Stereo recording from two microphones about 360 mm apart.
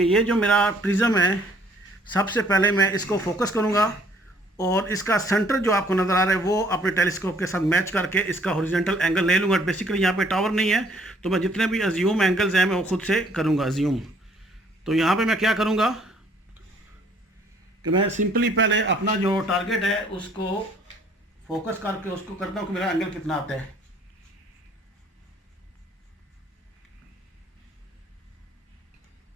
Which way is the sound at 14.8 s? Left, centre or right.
Centre.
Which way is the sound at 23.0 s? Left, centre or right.
Centre.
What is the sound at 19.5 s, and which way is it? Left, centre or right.
Speech, centre.